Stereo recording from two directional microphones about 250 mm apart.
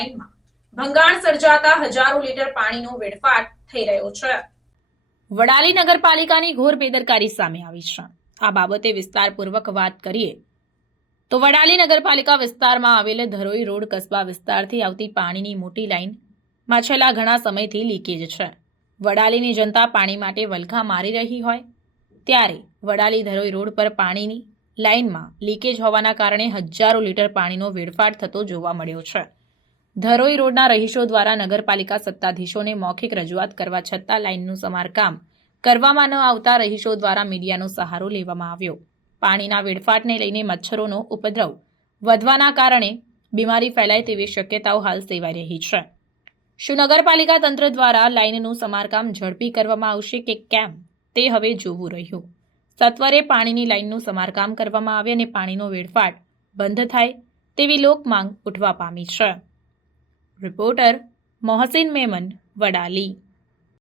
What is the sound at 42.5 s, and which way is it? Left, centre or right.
A woman's voice, centre.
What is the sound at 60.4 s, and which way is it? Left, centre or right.
A woman's voice, right.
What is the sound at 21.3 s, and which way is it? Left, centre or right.
A woman's voice, right.